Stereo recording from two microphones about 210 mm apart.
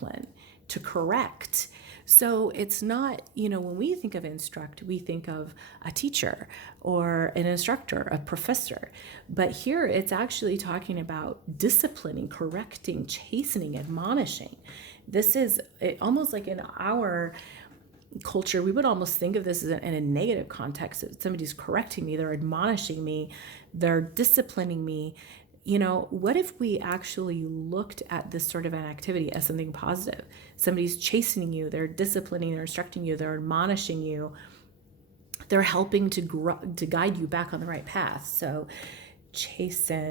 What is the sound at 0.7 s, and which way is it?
Speech, 55° right (ahead or behind).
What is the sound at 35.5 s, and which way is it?
Speech, 55° right (ahead or behind).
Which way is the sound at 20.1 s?
55° right (ahead or behind).